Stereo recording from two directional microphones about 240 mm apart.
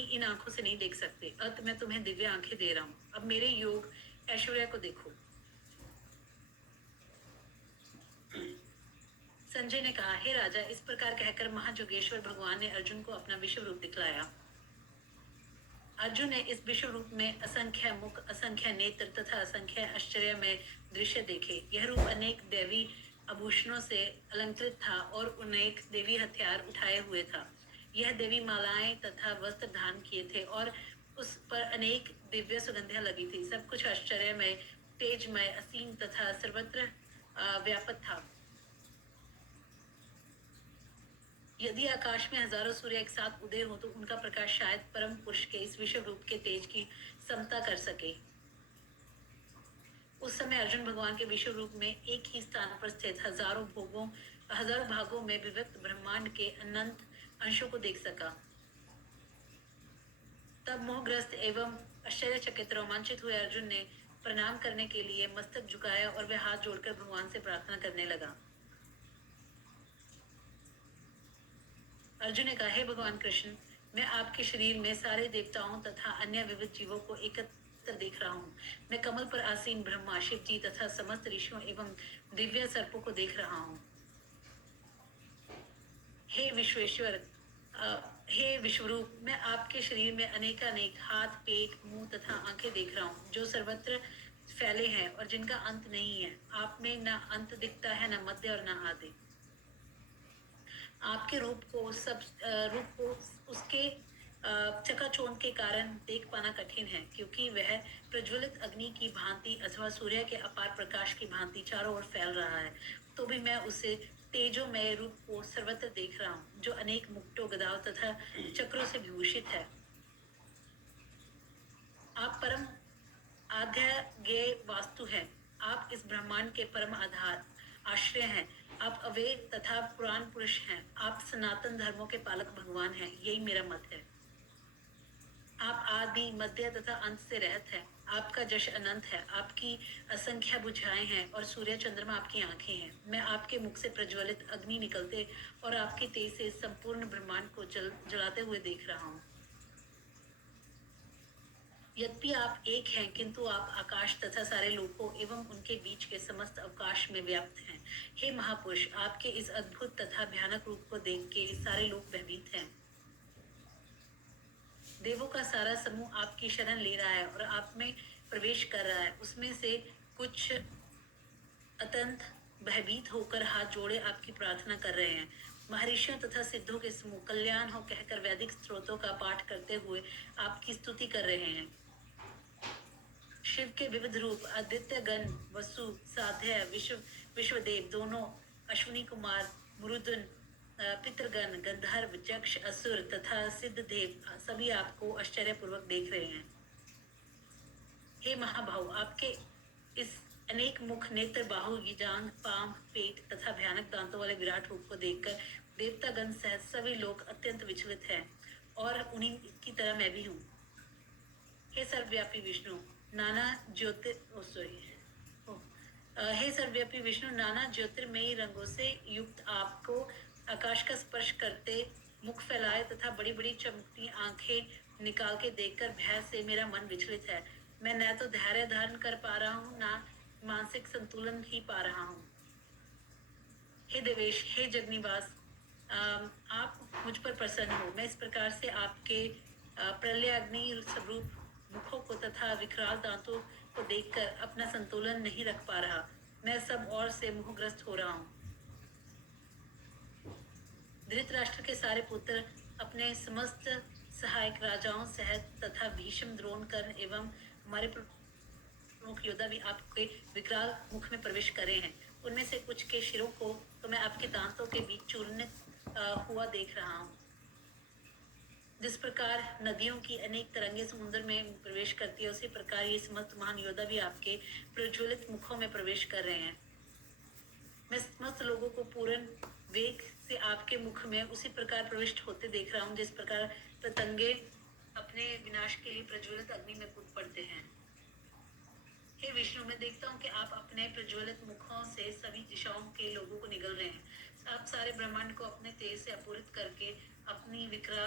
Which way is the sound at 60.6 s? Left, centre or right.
Right.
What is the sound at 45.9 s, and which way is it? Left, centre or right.
A woman's voice, right.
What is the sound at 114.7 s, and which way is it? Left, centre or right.
A woman's voice, right.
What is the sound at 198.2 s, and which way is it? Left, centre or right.
A woman's voice, right.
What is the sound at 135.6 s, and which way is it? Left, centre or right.
A woman's voice, right.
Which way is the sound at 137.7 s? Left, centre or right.
Right.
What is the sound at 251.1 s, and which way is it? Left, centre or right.
A woman's voice, right.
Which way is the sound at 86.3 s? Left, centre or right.
Right.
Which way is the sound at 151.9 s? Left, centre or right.
Right.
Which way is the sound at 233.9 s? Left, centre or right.
Right.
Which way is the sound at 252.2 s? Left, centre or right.
Right.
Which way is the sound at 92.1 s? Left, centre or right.
Right.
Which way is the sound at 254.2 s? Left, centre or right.
Right.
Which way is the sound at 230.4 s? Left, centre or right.
Right.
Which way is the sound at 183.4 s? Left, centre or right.
Right.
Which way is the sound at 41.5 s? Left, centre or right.
Right.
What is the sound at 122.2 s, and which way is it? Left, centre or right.
A woman's voice, right.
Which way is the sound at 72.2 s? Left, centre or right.
Right.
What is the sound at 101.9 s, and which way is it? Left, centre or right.
A woman's voice, right.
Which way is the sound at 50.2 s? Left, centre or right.
Right.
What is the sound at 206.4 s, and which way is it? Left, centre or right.
A woman's voice, right.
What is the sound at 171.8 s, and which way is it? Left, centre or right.
A woman's voice, right.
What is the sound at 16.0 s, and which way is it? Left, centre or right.
A woman's voice, right.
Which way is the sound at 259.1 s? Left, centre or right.
Right.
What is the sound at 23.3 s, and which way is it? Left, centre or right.
A woman's voice, right.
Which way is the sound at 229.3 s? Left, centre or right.
Right.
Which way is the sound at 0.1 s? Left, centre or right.
Right.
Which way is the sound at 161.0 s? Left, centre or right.
Right.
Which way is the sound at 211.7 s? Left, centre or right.
Right.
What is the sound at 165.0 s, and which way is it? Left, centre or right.
A woman's voice, right.